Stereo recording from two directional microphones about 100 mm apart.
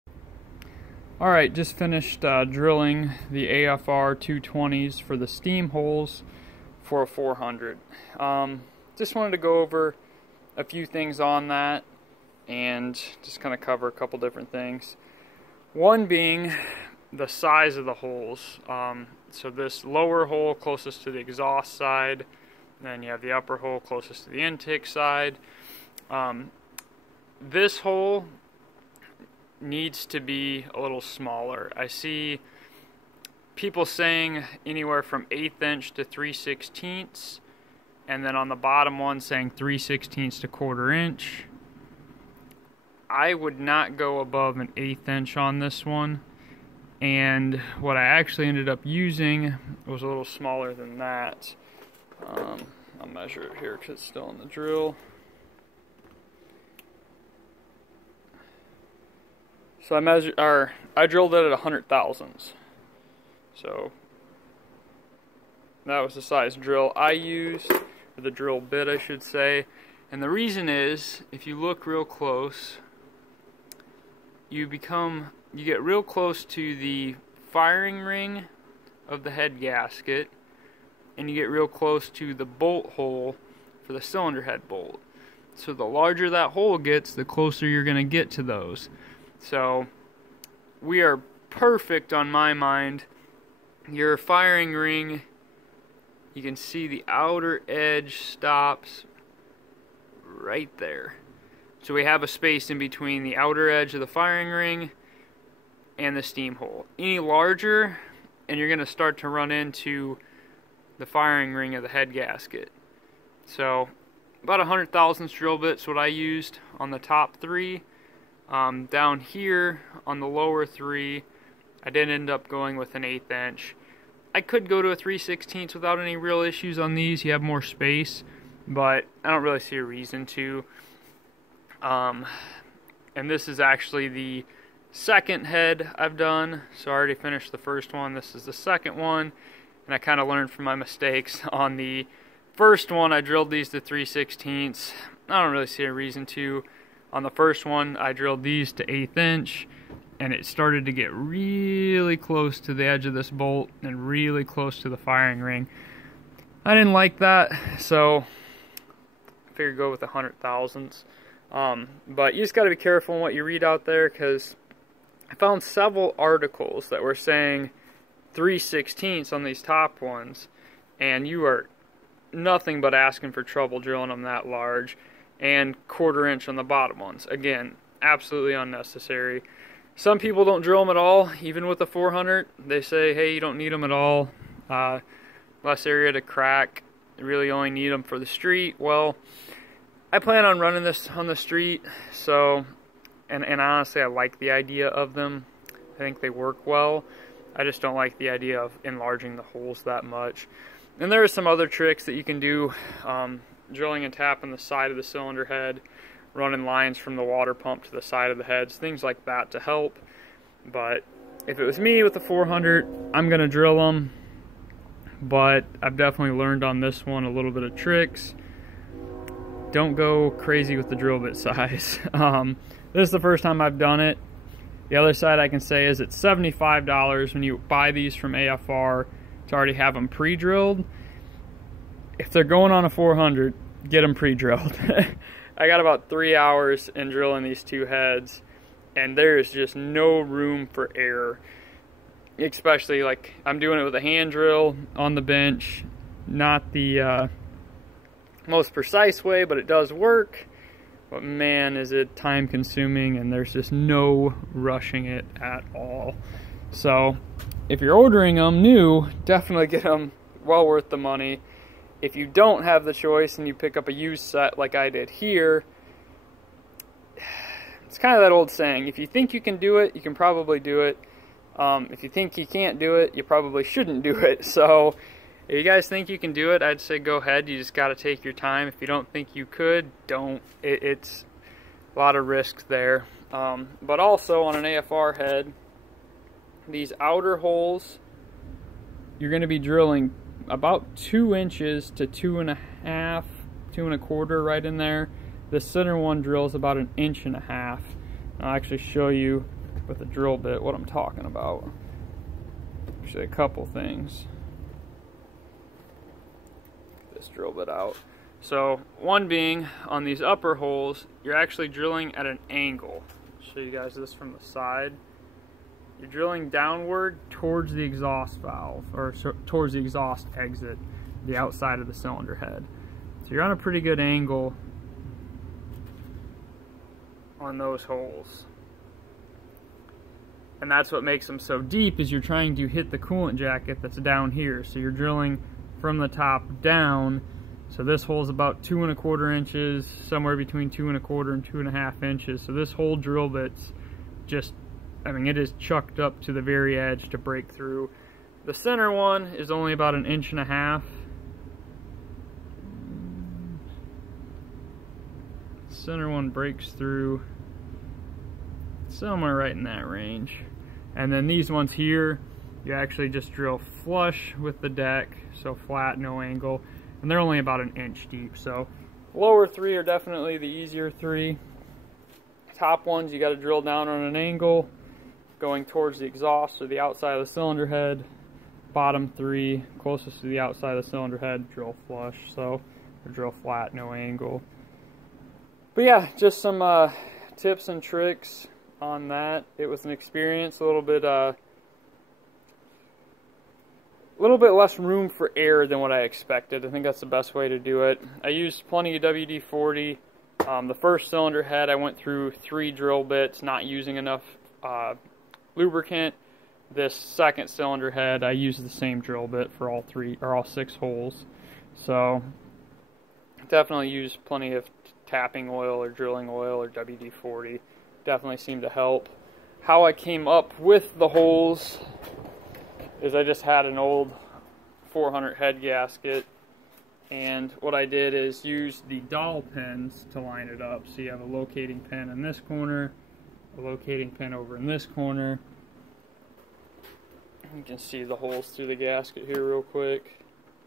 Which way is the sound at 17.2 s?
10° right (ahead or behind).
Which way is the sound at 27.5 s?
5° right (ahead or behind).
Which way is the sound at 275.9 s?
15° right (ahead or behind).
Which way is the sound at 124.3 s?
5° right (ahead or behind).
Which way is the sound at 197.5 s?
20° right (ahead or behind).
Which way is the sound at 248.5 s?
30° right (ahead or behind).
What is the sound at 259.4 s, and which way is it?
Speech, 25° right (ahead or behind).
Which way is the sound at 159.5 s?
25° right (ahead or behind).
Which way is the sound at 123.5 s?
15° right (ahead or behind).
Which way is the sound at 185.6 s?
10° right (ahead or behind).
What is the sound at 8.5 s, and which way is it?
Speech, 35° right (ahead or behind).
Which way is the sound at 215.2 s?
25° right (ahead or behind).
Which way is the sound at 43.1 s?
Centre (ahead or behind).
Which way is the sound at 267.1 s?
30° right (ahead or behind).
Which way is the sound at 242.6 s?
10° right (ahead or behind).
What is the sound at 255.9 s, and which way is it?
Speech, 25° right (ahead or behind).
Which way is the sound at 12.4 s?
5° right (ahead or behind).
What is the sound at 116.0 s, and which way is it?
Speech, 5° left (ahead or behind).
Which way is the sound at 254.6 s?
15° right (ahead or behind).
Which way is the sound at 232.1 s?
25° right (ahead or behind).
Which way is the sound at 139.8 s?
10° right (ahead or behind).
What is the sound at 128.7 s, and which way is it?
Speech, 25° right (ahead or behind).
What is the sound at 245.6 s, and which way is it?
A man's voice, 25° right (ahead or behind).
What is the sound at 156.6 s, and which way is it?
Speech, 25° right (ahead or behind).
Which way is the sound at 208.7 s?
15° right (ahead or behind).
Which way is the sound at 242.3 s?
25° right (ahead or behind).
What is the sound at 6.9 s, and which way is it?
Speech, 15° right (ahead or behind).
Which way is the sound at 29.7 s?
Centre (ahead or behind).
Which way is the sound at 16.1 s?
25° right (ahead or behind).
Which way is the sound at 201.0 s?
20° right (ahead or behind).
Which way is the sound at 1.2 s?
15° right (ahead or behind).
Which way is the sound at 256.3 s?
40° right (ahead or behind).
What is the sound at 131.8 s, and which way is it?
Speech, 10° right (ahead or behind).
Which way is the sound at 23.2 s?
5° left (ahead or behind).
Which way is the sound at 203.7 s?
5° right (ahead or behind).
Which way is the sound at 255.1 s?
10° right (ahead or behind).